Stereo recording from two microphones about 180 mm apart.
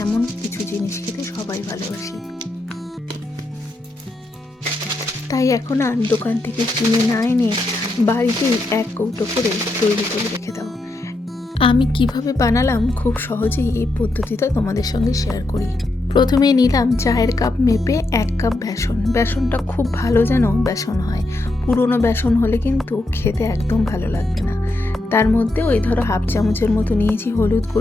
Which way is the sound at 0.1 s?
15° left (ahead or behind).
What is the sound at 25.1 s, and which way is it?
Speech, 10° left (ahead or behind).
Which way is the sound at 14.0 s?
10° left (ahead or behind).